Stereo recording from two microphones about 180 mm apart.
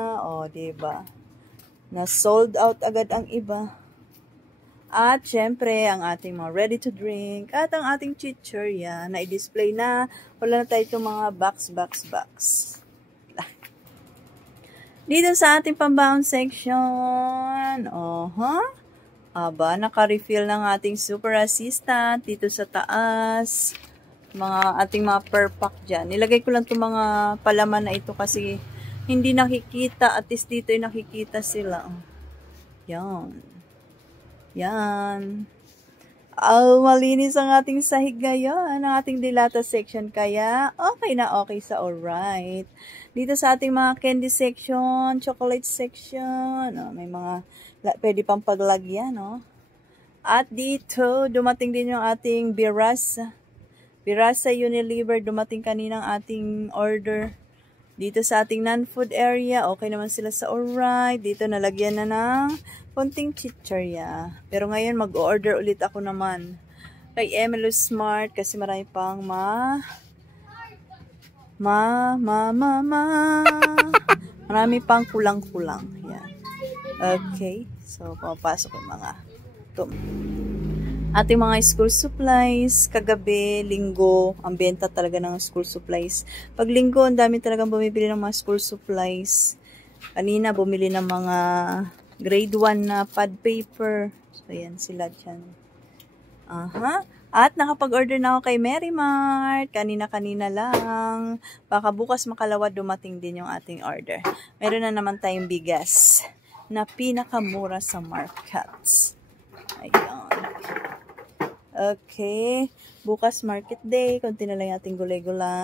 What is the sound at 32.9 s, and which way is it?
Speech, centre (ahead or behind).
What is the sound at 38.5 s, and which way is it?
A woman's voice, 20° right (ahead or behind).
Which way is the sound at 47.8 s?
15° right (ahead or behind).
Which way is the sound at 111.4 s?
10° right (ahead or behind).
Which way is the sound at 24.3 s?
Centre (ahead or behind).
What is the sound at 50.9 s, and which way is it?
A woman's voice, 10° right (ahead or behind).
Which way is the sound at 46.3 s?
25° right (ahead or behind).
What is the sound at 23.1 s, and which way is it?
Typing, 5° left (ahead or behind).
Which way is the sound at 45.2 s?
15° right (ahead or behind).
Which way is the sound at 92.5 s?
5° right (ahead or behind).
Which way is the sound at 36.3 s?
5° right (ahead or behind).